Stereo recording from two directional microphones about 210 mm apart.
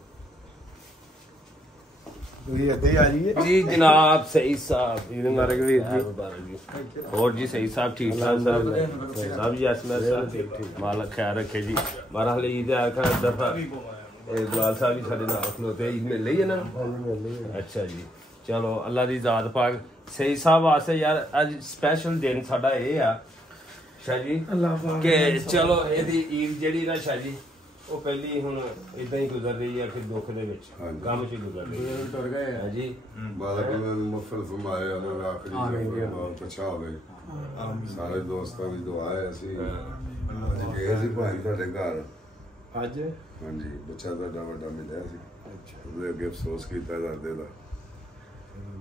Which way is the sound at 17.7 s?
5° left (ahead or behind).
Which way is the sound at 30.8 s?
5° left (ahead or behind).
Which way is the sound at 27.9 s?
30° right (ahead or behind).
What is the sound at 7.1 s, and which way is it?
Speech, 5° left (ahead or behind).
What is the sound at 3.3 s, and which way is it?
Speech, 5° left (ahead or behind).